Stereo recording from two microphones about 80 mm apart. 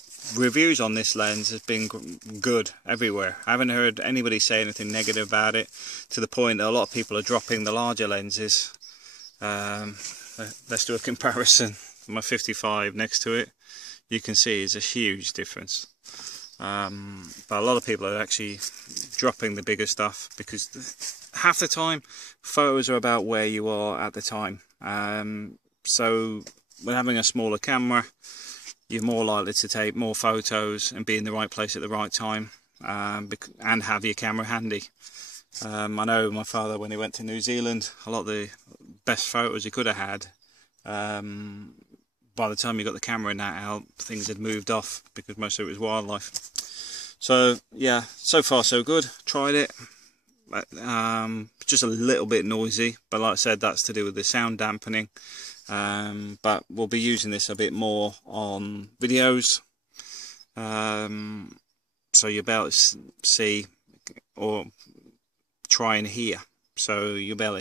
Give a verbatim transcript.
reviews on this lens has been good everywhere. I haven't heard anybody say anything negative about it, to the point that a lot of people are dropping the larger lenses. Um, let's do a comparison. My fifty-five next to it, you can see it's a huge difference. Um, but a lot of people are actually dropping the bigger stuff, because half the time photos are about where you are at the time. Um, so when having a smaller camera, you're more likely to take more photos and be in the right place at the right time, um, and have your camera handy. Um, I know my father, when he went to New Zealand, a lot of the best photos he could have had, um, by the time you got the camera in that out, things had moved off, because most of it was wildlife. So yeah, so far so good. Tried it. Um, just a little bit noisy, but like I said, that's to do with the sound dampening. Um, but we'll be using this a bit more on videos, um, so you'll be able to see or try and hear. So you'll be able to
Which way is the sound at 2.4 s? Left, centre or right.
Left.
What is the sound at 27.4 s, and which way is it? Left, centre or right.
Speech, left.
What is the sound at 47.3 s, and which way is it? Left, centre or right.
Speech, left.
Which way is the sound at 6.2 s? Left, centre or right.
Left.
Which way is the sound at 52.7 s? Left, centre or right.
Left.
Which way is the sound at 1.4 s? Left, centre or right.
Left.